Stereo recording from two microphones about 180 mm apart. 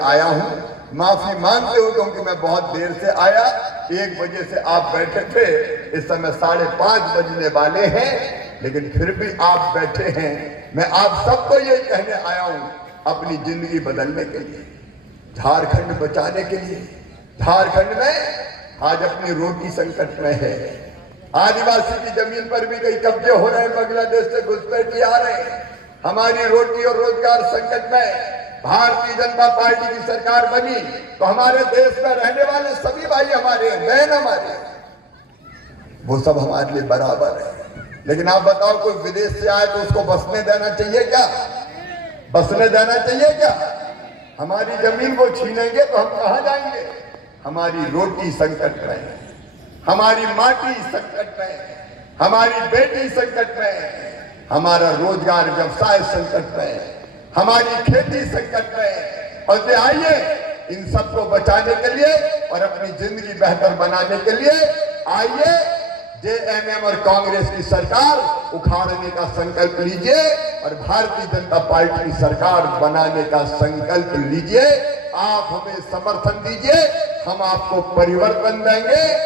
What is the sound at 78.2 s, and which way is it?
A man's voice, 50° right (ahead or behind).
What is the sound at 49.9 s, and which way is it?
A man's voice, 50° right (ahead or behind).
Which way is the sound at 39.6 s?
65° right (ahead or behind).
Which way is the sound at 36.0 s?
65° right (ahead or behind).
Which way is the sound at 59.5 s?
55° right (ahead or behind).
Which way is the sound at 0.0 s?
65° right (ahead or behind).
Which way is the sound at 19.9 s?
55° right (ahead or behind).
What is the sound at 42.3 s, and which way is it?
A man's voice, 55° right (ahead or behind).